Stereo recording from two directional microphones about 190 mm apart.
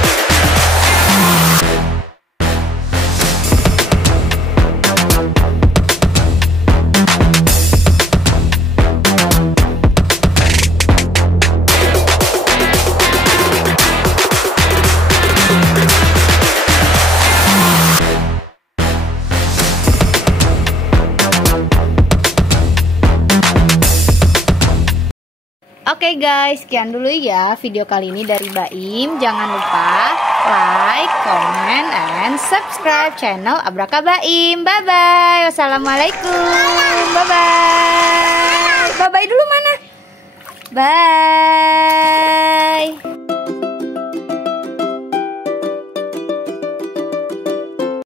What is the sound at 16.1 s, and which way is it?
Music, centre (ahead or behind).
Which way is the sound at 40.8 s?
15° right (ahead or behind).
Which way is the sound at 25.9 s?
Centre (ahead or behind).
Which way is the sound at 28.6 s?
Centre (ahead or behind).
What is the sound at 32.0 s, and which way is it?
A woman's voice, centre (ahead or behind).